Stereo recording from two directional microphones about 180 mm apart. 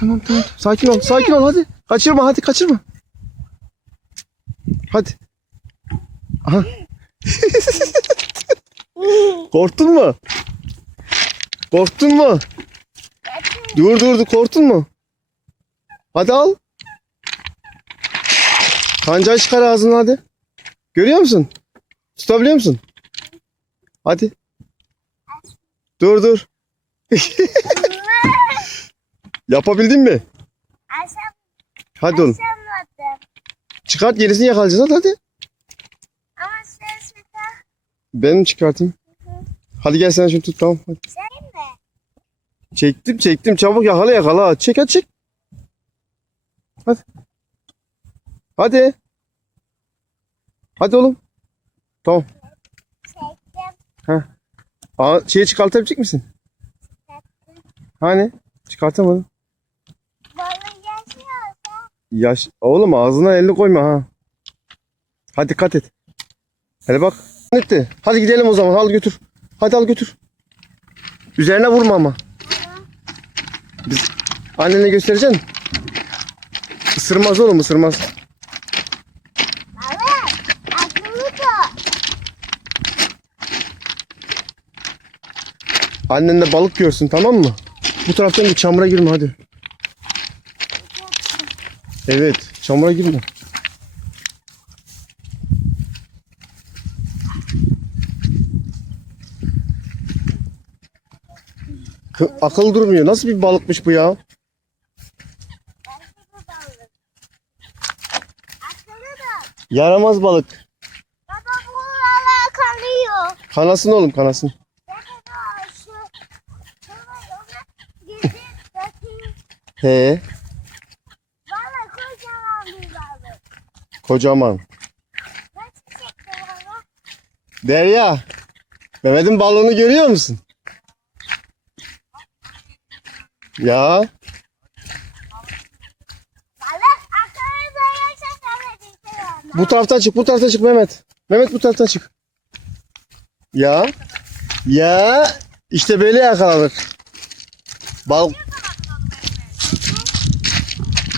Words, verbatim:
Tamam tamam. Sakin ol. Sakin ol hadi. Kaçırma hadi kaçırma. Hadi. Aha. Korktun mu? Korktun mu? Dur dur dur korktun mu? Hadi al. Kancağı çıkar ağzına hadi. Görüyor musun? Tutabiliyor musun? Hadi. Dur dur. Yapabildin mi? Hadi oğlum. Çıkart gerisini yakalayacağız hadi. Ama ses bir daha. Ben çıkartayım. Hı hı. Hadi gel sen şunu tut tamam. Hadi. Sen mi? Çektim çektim çabuk yakala yakala. Çek hadi çek. Hadi. Hadi. Hadi oğlum. Tamam. Çektim. Heh. Aa, şeyi çıkartabilecek misin? Çıkarttım. Hani? Çıkartamadım. Balık yaşıyorsa. Yaş. Oğlum ağzına elini koyma ha. Hadi dikkat et. Hadi bak. Gitti. Hadi gidelim o zaman. Al götür. Hadi al götür. Üzerine vurma ama. Biz annene göstereceksin. Isırmaz oğlum ısırmaz. Annen de balık görsün tamam mı? Bu taraftan bir çamura girme hadi. Evet çamura girme. Akıl durmuyor. Nasıl bir balıkmış bu ya? Yaramaz balık. Baba bu hala kanıyor. Kanasın oğlum kanasın. He. Balık kocaman bir balık. Kocaman. Nasıl çekti baba? Derya. Mehmet'in balığını görüyor musun? Ya. Balık aklınıza yaşa. Bu taraftan çık, bu taraftan çık Mehmet. Mehmet bu taraftan çık. Ya. Ya. İşte böyle yakaladık. Balık.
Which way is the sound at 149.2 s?
30° left (ahead or behind).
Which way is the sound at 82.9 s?
50° left (ahead or behind).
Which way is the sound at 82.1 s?
30° left (ahead or behind).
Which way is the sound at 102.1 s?
20° right (ahead or behind).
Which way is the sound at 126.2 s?
55° left (ahead or behind).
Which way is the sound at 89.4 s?
40° left (ahead or behind).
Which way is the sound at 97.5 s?
55° left (ahead or behind).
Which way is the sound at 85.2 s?
25° left (ahead or behind).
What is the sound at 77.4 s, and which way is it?
Speech, 10° right (ahead or behind).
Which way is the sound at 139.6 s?
25° right (ahead or behind).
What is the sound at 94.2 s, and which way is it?
Biting, 45° left (ahead or behind).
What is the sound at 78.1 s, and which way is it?
Typing, 20° left (ahead or behind).